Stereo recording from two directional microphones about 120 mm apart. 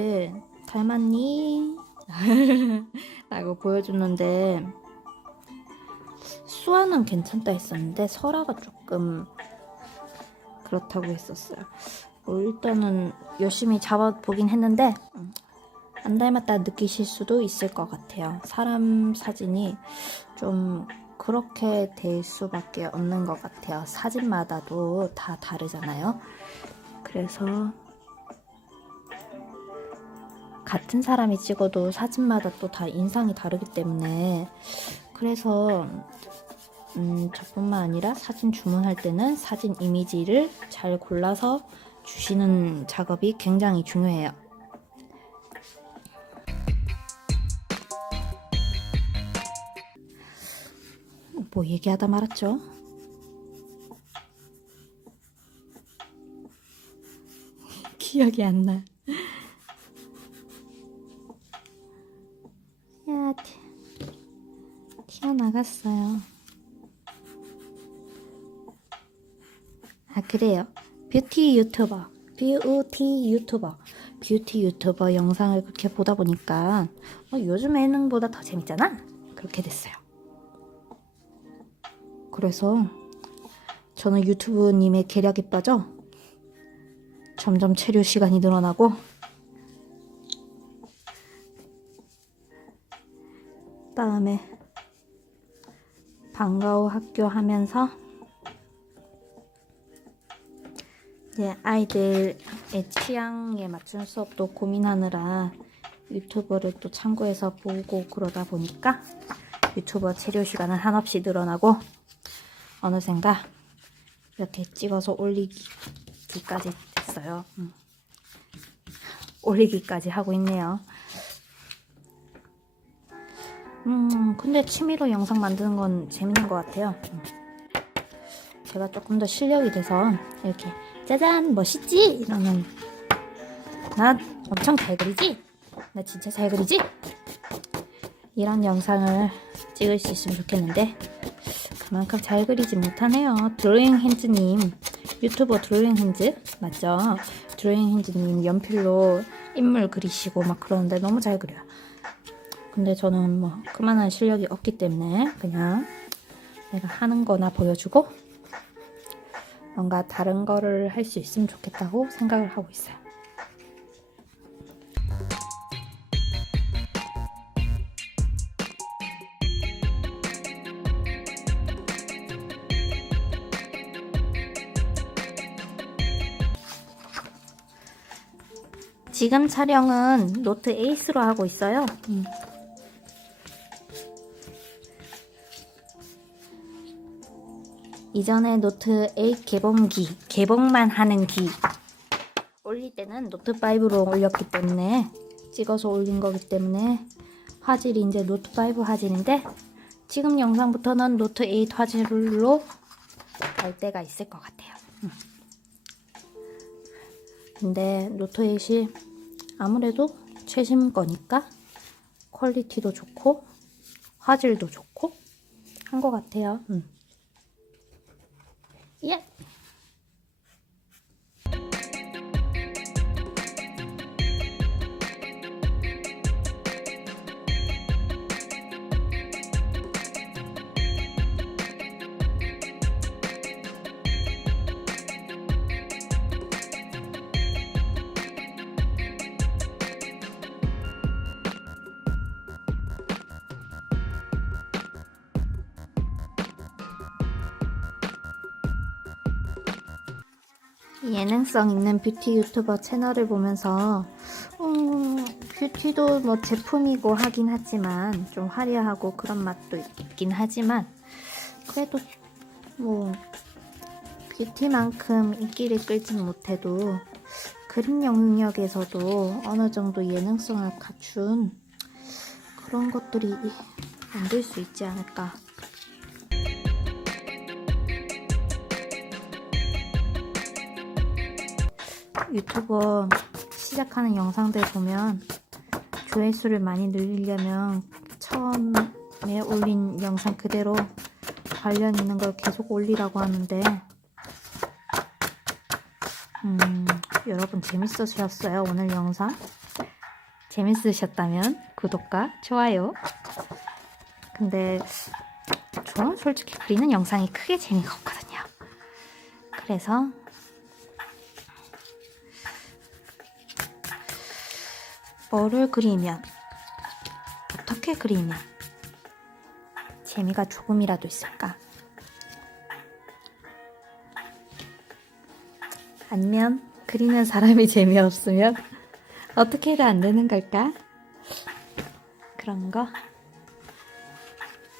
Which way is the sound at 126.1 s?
15° right (ahead or behind).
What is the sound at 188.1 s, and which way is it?
Speech, 40° right (ahead or behind).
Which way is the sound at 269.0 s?
25° right (ahead or behind).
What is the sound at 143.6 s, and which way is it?
Speech, 50° right (ahead or behind).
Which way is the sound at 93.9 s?
15° left (ahead or behind).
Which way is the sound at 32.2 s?
50° right (ahead or behind).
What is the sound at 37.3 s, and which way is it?
Speech, 70° right (ahead or behind).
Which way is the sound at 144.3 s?
65° right (ahead or behind).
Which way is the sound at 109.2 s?
20° right (ahead or behind).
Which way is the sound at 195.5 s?
40° right (ahead or behind).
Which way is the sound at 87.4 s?
90° right.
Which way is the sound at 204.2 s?
5° right (ahead or behind).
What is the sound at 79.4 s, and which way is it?
Speech, 60° right (ahead or behind).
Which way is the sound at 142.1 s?
40° right (ahead or behind).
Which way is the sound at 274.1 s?
5° right (ahead or behind).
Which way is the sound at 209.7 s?
35° left (ahead or behind).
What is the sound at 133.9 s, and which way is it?
Speech, 30° right (ahead or behind).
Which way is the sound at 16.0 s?
60° right (ahead or behind).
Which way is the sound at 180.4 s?
15° right (ahead or behind).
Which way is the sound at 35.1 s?
75° right (ahead or behind).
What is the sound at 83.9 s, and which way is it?
Speech, 90° right.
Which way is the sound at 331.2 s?
45° right (ahead or behind).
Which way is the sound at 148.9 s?
15° right (ahead or behind).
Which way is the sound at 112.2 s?
35° right (ahead or behind).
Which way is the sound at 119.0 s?
30° right (ahead or behind).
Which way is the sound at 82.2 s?
90° right.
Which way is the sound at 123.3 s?
45° right (ahead or behind).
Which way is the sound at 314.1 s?
10° left (ahead or behind).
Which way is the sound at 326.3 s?
25° right (ahead or behind).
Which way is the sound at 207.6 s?
25° left (ahead or behind).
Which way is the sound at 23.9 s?
30° right (ahead or behind).